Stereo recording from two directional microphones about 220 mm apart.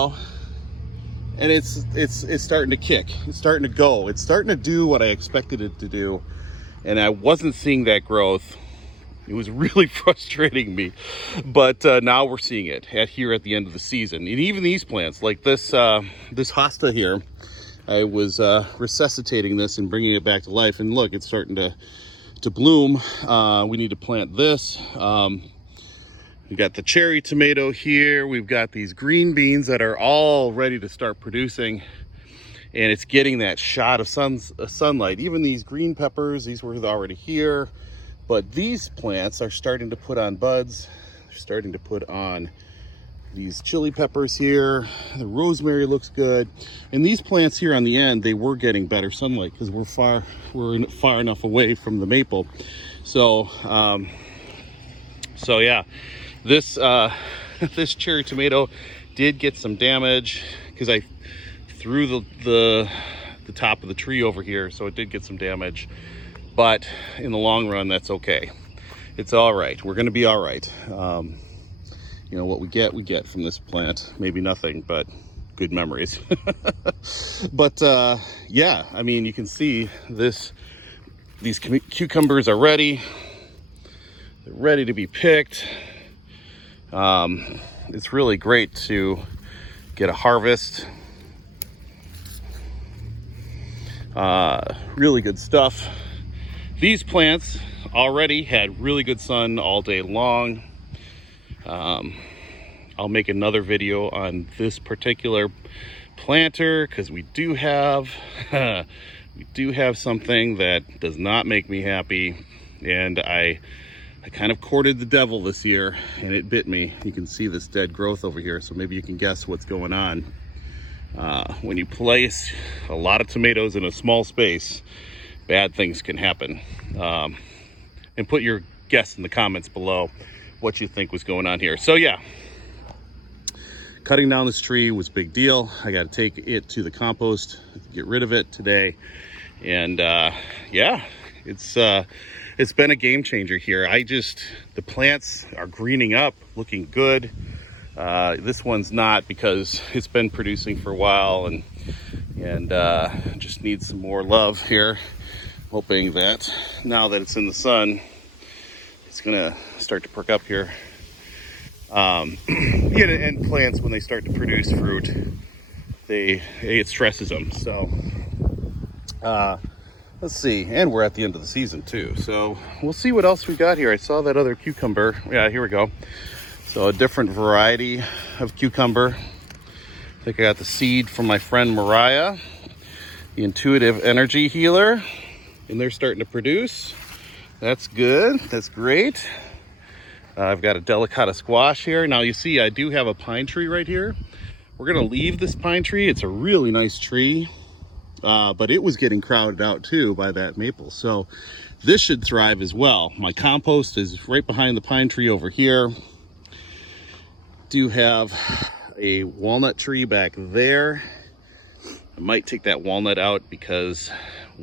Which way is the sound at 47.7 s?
20° right (ahead or behind).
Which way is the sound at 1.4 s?
20° right (ahead or behind).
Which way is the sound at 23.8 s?
25° right (ahead or behind).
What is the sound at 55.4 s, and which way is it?
A man's voice, centre (ahead or behind).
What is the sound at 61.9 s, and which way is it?
Speech, 15° right (ahead or behind).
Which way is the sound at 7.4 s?
Centre (ahead or behind).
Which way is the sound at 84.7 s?
Centre (ahead or behind).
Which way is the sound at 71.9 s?
15° right (ahead or behind).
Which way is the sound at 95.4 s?
10° right (ahead or behind).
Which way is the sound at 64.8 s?
10° right (ahead or behind).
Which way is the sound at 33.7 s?
15° left (ahead or behind).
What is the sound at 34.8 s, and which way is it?
Speech, 10° right (ahead or behind).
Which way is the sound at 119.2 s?
15° right (ahead or behind).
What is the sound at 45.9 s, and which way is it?
Speech, 15° right (ahead or behind).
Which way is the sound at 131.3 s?
Centre (ahead or behind).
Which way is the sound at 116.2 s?
15° right (ahead or behind).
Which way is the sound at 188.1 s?
15° left (ahead or behind).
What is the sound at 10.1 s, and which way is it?
Speech, centre (ahead or behind).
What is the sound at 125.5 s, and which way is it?
Speech, centre (ahead or behind).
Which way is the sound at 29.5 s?
10° right (ahead or behind).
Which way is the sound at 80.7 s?
10° left (ahead or behind).